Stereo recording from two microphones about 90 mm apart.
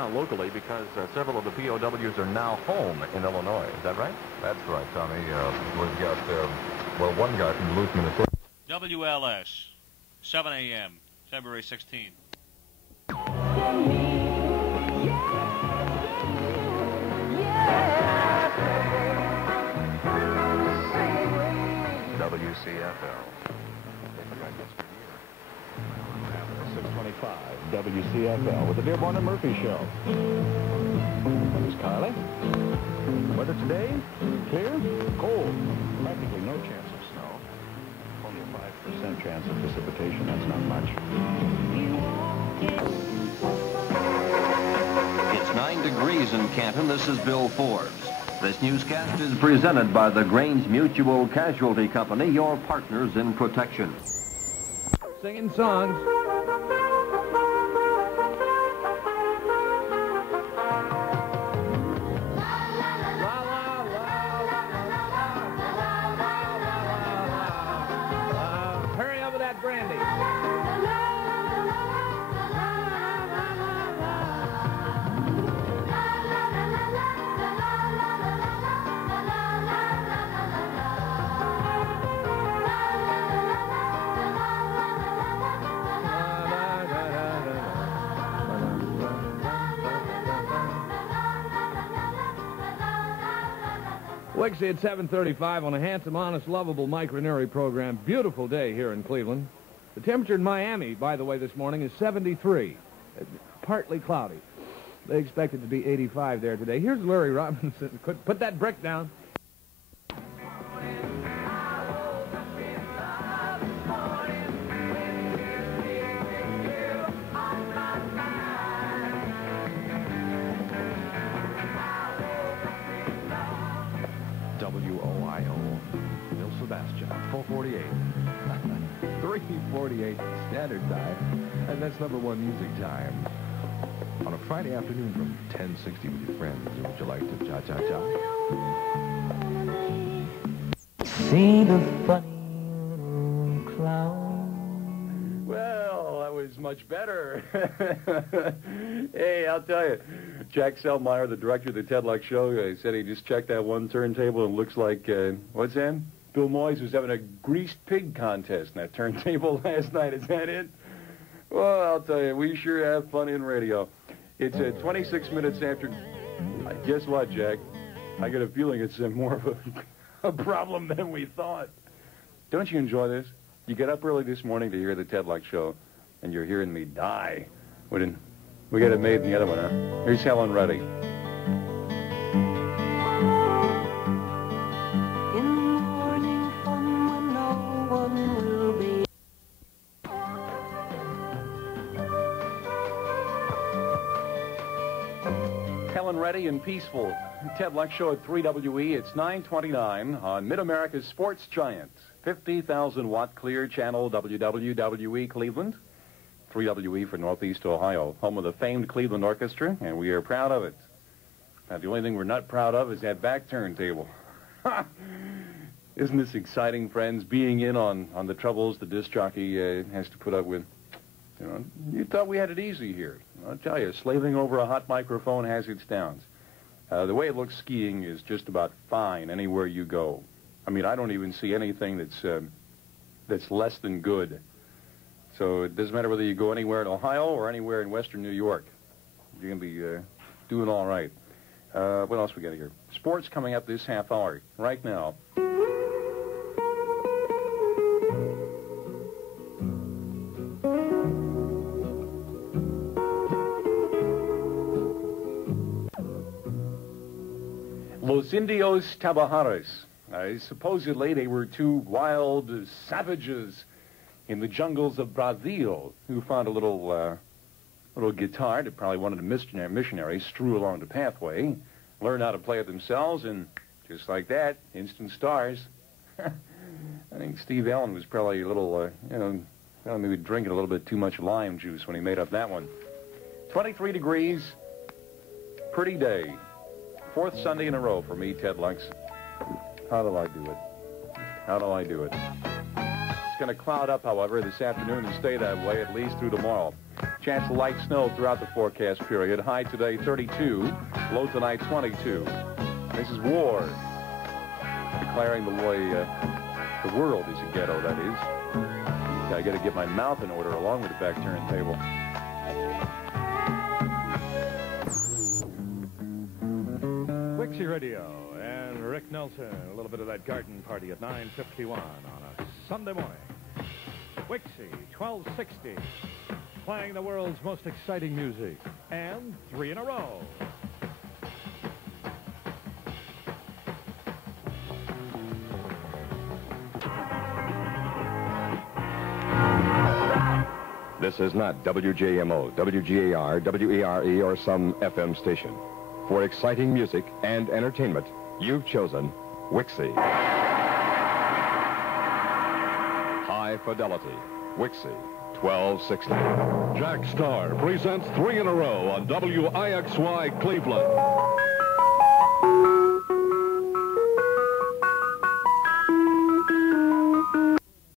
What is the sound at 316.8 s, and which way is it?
Music, 30° right (ahead or behind).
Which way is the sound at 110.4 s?
30° right (ahead or behind).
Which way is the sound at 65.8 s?
30° right (ahead or behind).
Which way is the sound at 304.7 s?
25° right (ahead or behind).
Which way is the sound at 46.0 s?
30° right (ahead or behind).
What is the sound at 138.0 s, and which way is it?
Music, 30° right (ahead or behind).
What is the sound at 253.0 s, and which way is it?
Music, 30° right (ahead or behind).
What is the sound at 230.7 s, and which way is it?
Speech, 30° right (ahead or behind).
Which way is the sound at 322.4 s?
30° right (ahead or behind).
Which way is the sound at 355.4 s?
25° right (ahead or behind).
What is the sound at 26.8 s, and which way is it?
Speech, 30° right (ahead or behind).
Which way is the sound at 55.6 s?
25° right (ahead or behind).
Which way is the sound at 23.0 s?
25° right (ahead or behind).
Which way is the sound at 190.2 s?
25° right (ahead or behind).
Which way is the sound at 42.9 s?
30° right (ahead or behind).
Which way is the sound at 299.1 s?
25° right (ahead or behind).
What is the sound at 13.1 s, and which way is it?
Music, 35° right (ahead or behind).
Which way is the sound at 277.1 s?
30° right (ahead or behind).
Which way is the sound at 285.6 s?
30° right (ahead or behind).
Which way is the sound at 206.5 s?
25° right (ahead or behind).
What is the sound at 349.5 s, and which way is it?
Television, 30° right (ahead or behind).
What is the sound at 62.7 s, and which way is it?
Music, 30° right (ahead or behind).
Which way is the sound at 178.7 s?
35° right (ahead or behind).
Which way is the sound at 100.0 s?
30° right (ahead or behind).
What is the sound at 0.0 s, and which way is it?
Speech, 30° right (ahead or behind).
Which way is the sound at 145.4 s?
30° right (ahead or behind).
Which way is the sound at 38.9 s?
30° right (ahead or behind).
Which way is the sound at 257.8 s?
30° right (ahead or behind).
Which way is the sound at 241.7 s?
30° right (ahead or behind).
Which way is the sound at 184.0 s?
30° right (ahead or behind).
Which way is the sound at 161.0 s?
30° right (ahead or behind).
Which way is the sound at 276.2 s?
20° right (ahead or behind).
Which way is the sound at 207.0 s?
25° right (ahead or behind).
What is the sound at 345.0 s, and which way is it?
Speech, 30° right (ahead or behind).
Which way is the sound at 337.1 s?
25° right (ahead or behind).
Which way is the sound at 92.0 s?
30° right (ahead or behind).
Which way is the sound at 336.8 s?
45° right (ahead or behind).